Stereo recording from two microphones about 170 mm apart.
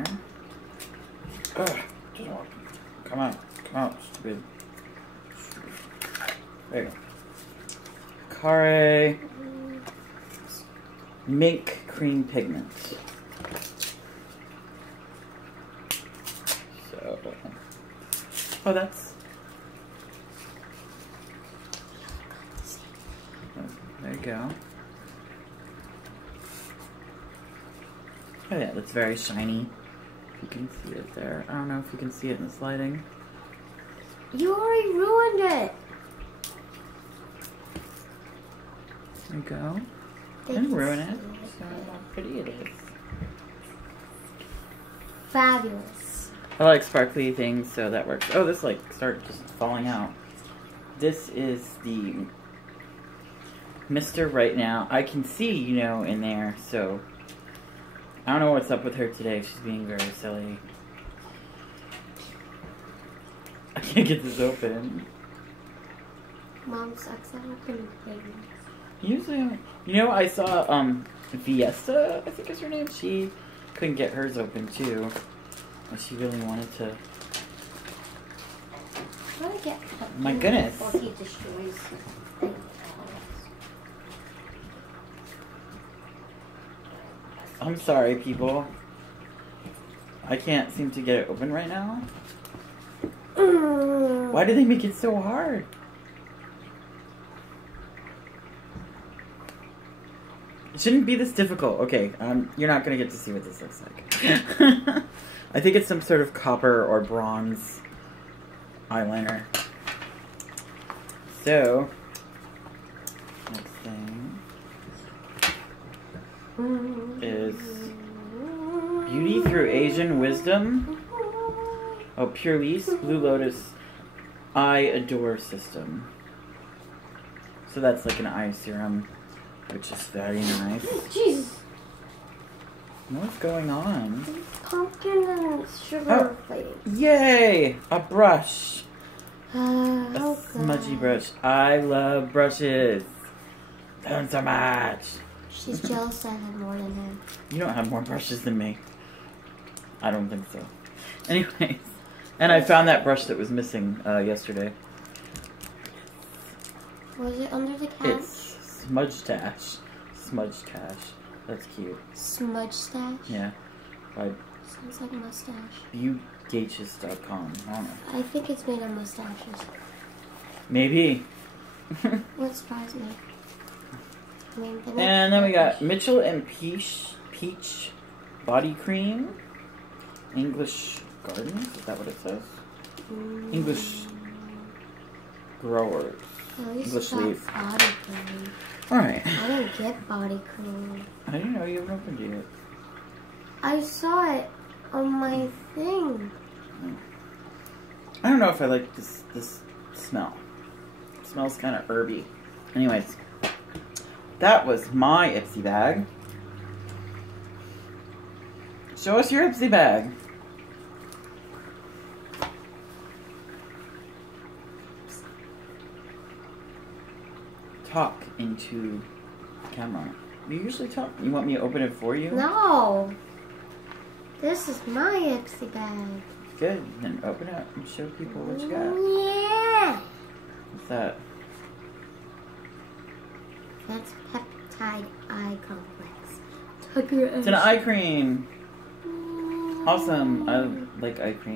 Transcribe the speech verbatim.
Ugh, just want to come out, come out, stupid. There you go. Kare Mink Cream Pigment. So, oh, that's. There you go. Oh yeah, that's very shiny. If you can see it there. I don't know if you can see it in this lighting. You already ruined it. There you go. They didn't ruin it. So how pretty it is. Fabulous. I like sparkly things, so that works. Oh, this like started just falling out. This is the Mister Right Now. I can see, you know, in there, so I don't know what's up with her today. She's being very silly. I can't get this open. Mom sucks at opening things. Usually, you know, I saw um Fiesta, I think is her name. She couldn't get hers open too. She really wanted to. Try to get My goodness. Before he destroys things. I'm sorry, people. I can't seem to get it open right now. Mm. Why do they make it so hard? It shouldn't be this difficult. Okay, um, you're not going to get to see what this looks like. I think it's some sort of copper or bronze eyeliner. So, next thing is Beauty Through Asian Wisdom. Oh, Purlisse Blue Lotus Eye Adore System. So that's like an eye serum, which is very nice. Jesus. What's going on? Pumpkin and sugar oh, flakes. Yay! A brush. Uh, a oh smudgy God. brush. I love brushes. Don't so much. She's jealous I have more than him. You don't have more brushes than me. I don't think so. Anyways. And I found that brush that was missing uh, yesterday. Was it under the couch? It's Smudge Tash. Smudge Tash. That's cute. Smudge Stash? Yeah. By Sounds like a mustache. Beaugages dot com. I don't know. I think it's made of mustaches. Maybe. Wouldn't surprise me. I mean, and then we got Mitchell and Peach, Peach Body Cream. English Gardens. Is that what it says? Mm. English Growers. English Leaf. Body cream. Alright. I didn't get body cream. I didn't know you haven't opened it yet. I saw it on my thing. I don't know if I like this this smell. It smells kind of herby. Anyways, that was my Ipsy bag. Show us your Ipsy bag. Talk into the camera. You usually talk. You want me to open it for you? No. This is my Ipsy bag. Good. Then open it and show people what you got. Yeah. What's that? That's Peptide Eye Complex. It's an eye cream. Awesome. I like eye cream.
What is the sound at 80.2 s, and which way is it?
Speech, 10° left (ahead or behind).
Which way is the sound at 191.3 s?
15° left (ahead or behind).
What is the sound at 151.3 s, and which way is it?
Speech, 10° left (ahead or behind).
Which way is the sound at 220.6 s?
15° left (ahead or behind).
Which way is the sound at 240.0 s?
20° left (ahead or behind).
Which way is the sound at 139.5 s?
20° right (ahead or behind).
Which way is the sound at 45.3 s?
20° right (ahead or behind).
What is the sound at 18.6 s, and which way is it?
Speech, 10° left (ahead or behind).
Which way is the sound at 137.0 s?
15° left (ahead or behind).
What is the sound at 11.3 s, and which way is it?
Speech, 15° left (ahead or behind).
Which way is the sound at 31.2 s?
15° left (ahead or behind).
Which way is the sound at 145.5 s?
20° right (ahead or behind).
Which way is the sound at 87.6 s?
10° left (ahead or behind).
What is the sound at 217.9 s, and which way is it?
Speech, 15° left (ahead or behind).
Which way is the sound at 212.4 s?
15° right (ahead or behind).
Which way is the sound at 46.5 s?
10° left (ahead or behind).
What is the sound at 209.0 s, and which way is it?
Speech, 20° left (ahead or behind).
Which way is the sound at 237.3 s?
15° left (ahead or behind).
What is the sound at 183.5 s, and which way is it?
Speech, 15° left (ahead or behind).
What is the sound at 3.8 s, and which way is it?
Speech, 15° left (ahead or behind).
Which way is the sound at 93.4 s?
30° right (ahead or behind).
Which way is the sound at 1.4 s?
10° left (ahead or behind).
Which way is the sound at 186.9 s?
20° left (ahead or behind).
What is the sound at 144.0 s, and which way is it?
Speech, 10° left (ahead or behind).